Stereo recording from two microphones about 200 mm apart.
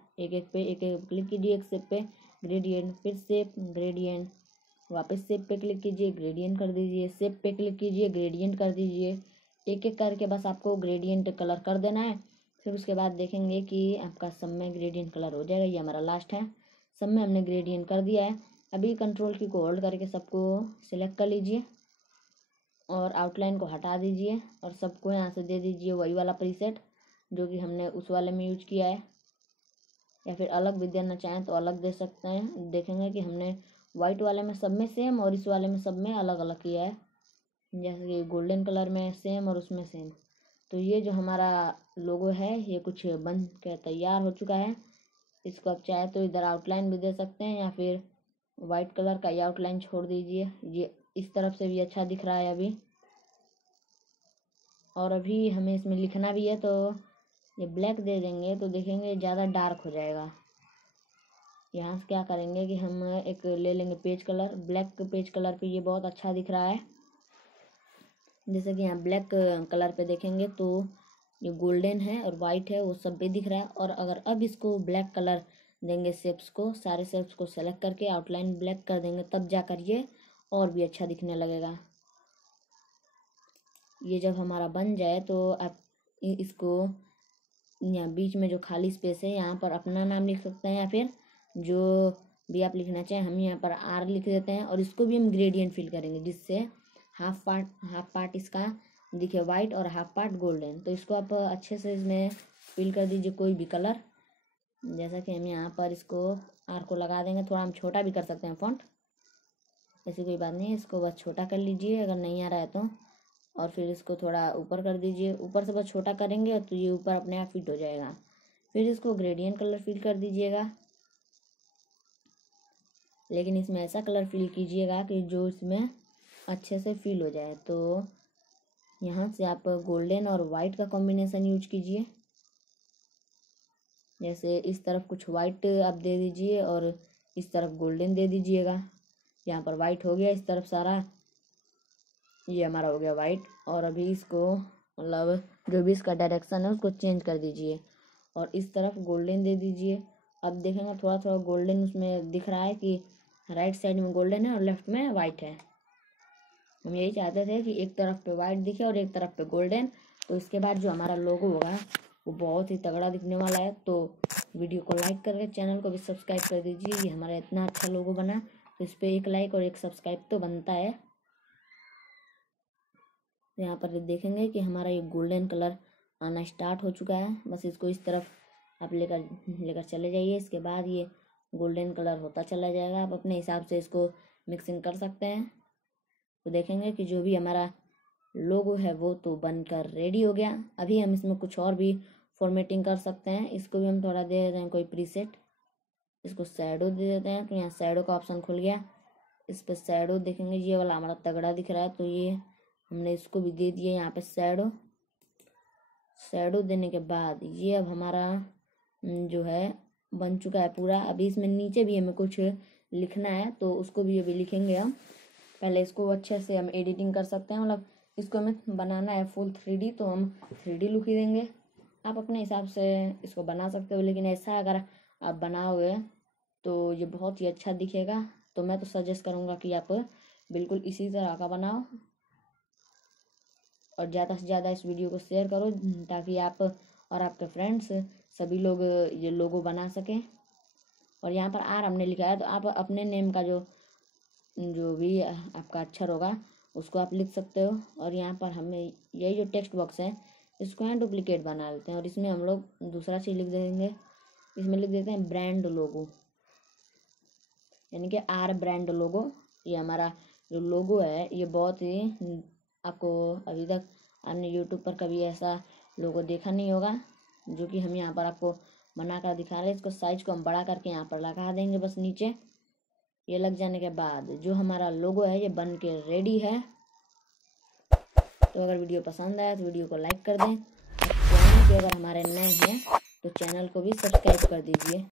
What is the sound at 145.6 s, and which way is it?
A woman's voice, 10° left (ahead or behind).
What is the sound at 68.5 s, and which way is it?
A woman's voice, 35° left (ahead or behind).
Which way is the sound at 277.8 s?
Centre (ahead or behind).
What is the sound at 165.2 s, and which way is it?
Speech, 35° left (ahead or behind).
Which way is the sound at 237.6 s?
30° left (ahead or behind).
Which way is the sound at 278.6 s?
35° left (ahead or behind).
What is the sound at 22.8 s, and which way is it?
A woman's voice, 30° left (ahead or behind).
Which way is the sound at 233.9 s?
30° left (ahead or behind).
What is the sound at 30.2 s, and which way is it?
Speech, 30° left (ahead or behind).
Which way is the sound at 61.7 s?
30° left (ahead or behind).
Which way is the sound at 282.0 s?
40° left (ahead or behind).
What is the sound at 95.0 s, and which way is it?
Speech, 30° left (ahead or behind).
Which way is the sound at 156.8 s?
30° left (ahead or behind).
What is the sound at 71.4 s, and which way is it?
Speech, 35° left (ahead or behind).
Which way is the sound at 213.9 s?
35° left (ahead or behind).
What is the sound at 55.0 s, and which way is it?
A woman's voice, 30° left (ahead or behind).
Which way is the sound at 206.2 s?
30° left (ahead or behind).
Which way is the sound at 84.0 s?
35° left (ahead or behind).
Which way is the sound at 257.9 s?
30° left (ahead or behind).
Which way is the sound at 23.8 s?
30° left (ahead or behind).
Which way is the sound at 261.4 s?
30° left (ahead or behind).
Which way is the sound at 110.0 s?
35° left (ahead or behind).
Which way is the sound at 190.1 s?
30° left (ahead or behind).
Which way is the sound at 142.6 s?
30° left (ahead or behind).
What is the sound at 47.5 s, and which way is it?
A woman's voice, 30° left (ahead or behind).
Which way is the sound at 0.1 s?
30° left (ahead or behind).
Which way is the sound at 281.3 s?
Centre (ahead or behind).